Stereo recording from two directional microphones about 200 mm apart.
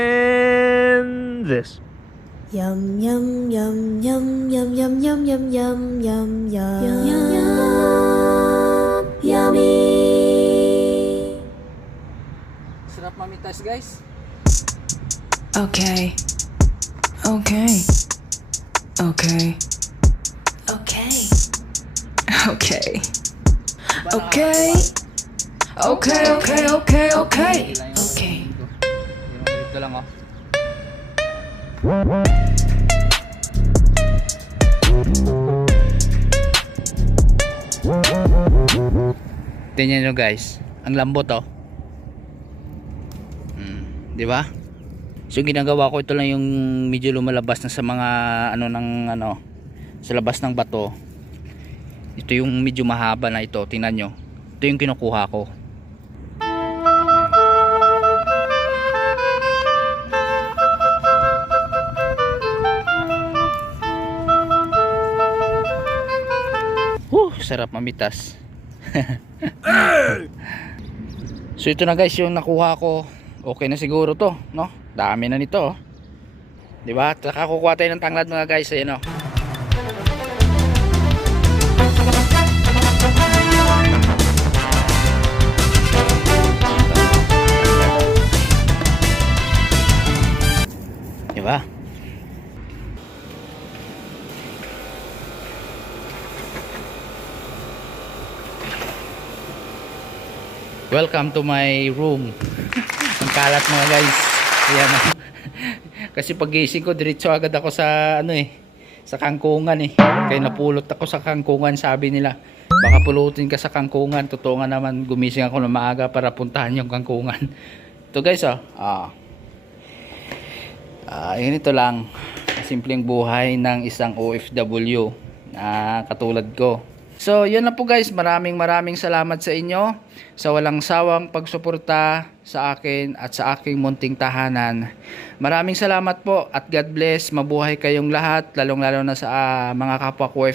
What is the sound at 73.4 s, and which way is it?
Speech, 5° left (ahead or behind).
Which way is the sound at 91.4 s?
10° left (ahead or behind).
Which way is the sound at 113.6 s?
25° right (ahead or behind).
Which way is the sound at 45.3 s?
Centre (ahead or behind).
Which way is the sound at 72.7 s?
20° right (ahead or behind).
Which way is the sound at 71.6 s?
Centre (ahead or behind).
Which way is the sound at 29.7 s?
15° right (ahead or behind).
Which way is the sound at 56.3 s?
Centre (ahead or behind).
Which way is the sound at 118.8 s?
15° left (ahead or behind).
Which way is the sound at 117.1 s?
Centre (ahead or behind).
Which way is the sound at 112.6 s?
Centre (ahead or behind).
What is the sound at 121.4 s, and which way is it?
Speech, 15° left (ahead or behind).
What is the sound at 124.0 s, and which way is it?
Speech, 5° right (ahead or behind).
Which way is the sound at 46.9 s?
5° left (ahead or behind).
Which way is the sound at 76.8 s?
5° left (ahead or behind).